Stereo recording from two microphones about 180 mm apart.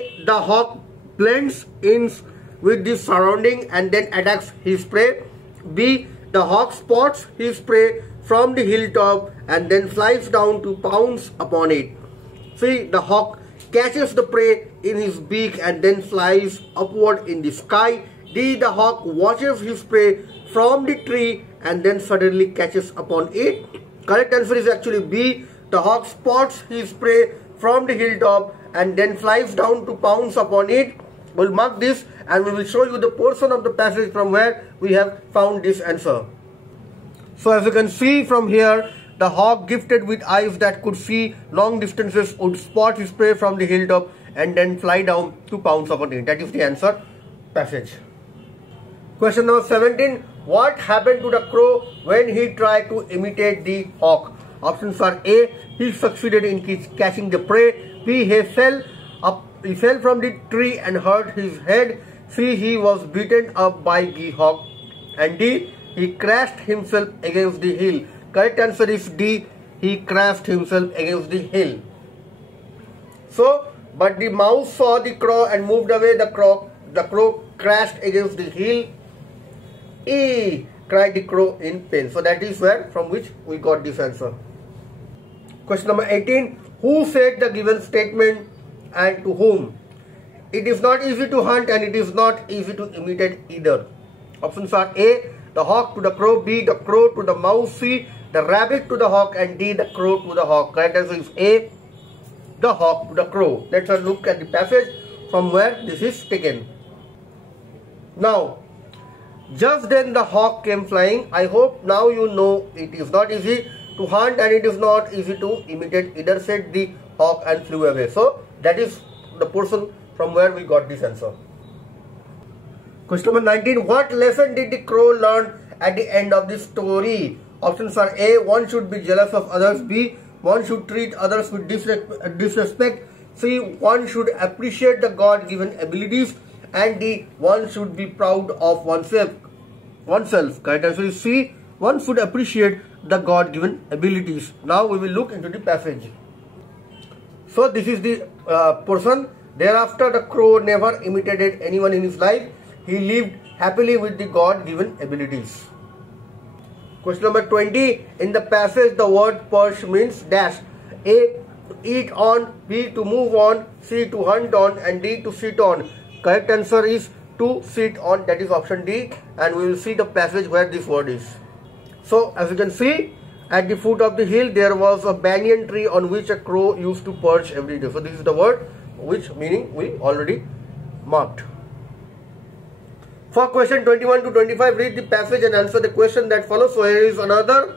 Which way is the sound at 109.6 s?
20° right (ahead or behind).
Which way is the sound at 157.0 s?
10° right (ahead or behind).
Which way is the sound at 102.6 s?
5° right (ahead or behind).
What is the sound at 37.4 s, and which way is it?
A man's voice, centre (ahead or behind).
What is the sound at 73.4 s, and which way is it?
Speech, 10° right (ahead or behind).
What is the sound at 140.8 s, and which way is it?
Speech, 5° right (ahead or behind).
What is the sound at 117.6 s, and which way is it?
Speech, 10° right (ahead or behind).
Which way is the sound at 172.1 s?
5° right (ahead or behind).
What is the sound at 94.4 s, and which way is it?
A man's voice, 10° right (ahead or behind).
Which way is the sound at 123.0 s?
15° right (ahead or behind).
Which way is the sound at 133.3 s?
15° right (ahead or behind).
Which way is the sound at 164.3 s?
10° right (ahead or behind).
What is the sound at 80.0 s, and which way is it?
Speech, 10° right (ahead or behind).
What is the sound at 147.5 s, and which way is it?
Speech, 10° right (ahead or behind).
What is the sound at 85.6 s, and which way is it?
Speech, 10° right (ahead or behind).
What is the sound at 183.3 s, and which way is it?
Speech, 10° right (ahead or behind).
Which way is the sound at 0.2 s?
5° right (ahead or behind).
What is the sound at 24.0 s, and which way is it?
A man's voice, centre (ahead or behind).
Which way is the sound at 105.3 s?
20° right (ahead or behind).